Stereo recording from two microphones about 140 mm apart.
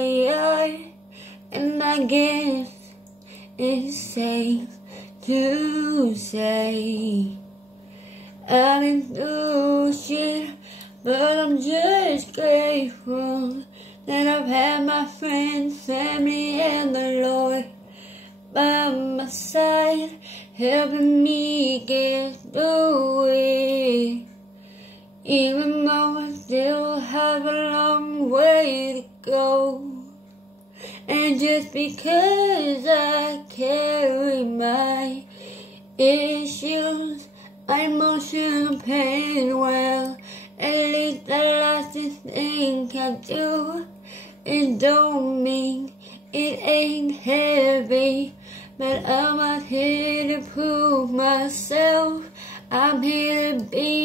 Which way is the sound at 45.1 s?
25° right (ahead or behind).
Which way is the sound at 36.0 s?
20° right (ahead or behind).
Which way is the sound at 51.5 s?
20° right (ahead or behind).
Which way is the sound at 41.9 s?
20° right (ahead or behind).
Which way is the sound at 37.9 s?
20° right (ahead or behind).